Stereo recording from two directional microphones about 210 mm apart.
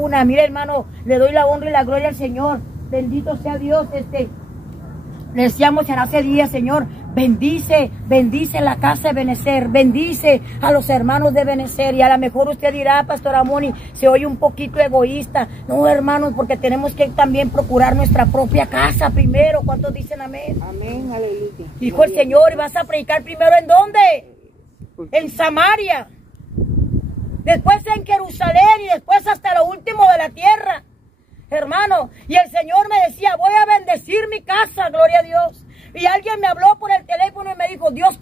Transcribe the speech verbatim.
Una, mira, hermano, le doy la honra y la gloria al Señor. Bendito sea Dios. Este, le decíamos en hace días, Señor, bendice, bendice la casa de Benecer, bendice a los hermanos de Benecer. Y a lo mejor usted dirá, Pastor Amoni, se oye un poquito egoísta. No, hermanos, porque tenemos que también procurar nuestra propia casa primero. ¿Cuántos dicen amén? Amén, aleluya. Dijo el Señor, ¿y vas a predicar primero en dónde? En Samaria. Después en Jerusalén y después hasta lo último de la tierra, hermano. Y el Señor me decía, voy a bendecir mi casa, gloria a Dios. Y alguien me habló por el teléfono y me dijo, Dios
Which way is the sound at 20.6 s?
30° right (ahead or behind).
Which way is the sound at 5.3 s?
Centre (ahead or behind).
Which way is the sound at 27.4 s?
5° left (ahead or behind).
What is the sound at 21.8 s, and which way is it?
Speech, 5° left (ahead or behind).